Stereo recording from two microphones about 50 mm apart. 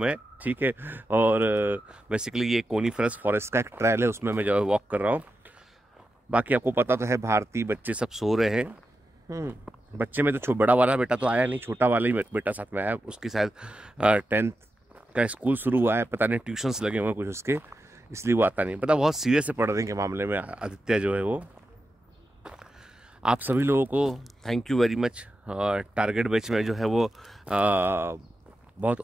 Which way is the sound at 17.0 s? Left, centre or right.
Right.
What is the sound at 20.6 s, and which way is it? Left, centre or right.
Speech, centre.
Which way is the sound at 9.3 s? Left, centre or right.
Right.